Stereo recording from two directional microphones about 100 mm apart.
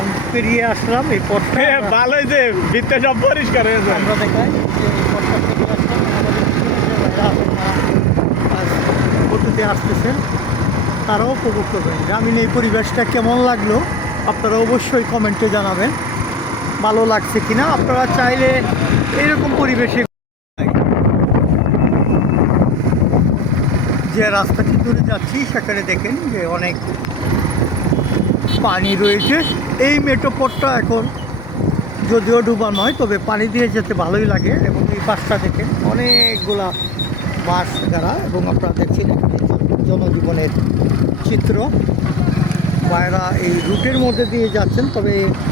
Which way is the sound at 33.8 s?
10° left (ahead or behind).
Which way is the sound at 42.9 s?
35° left (ahead or behind).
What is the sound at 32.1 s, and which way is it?
Speech, 40° left (ahead or behind).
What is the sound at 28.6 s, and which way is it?
Speech, 20° left (ahead or behind).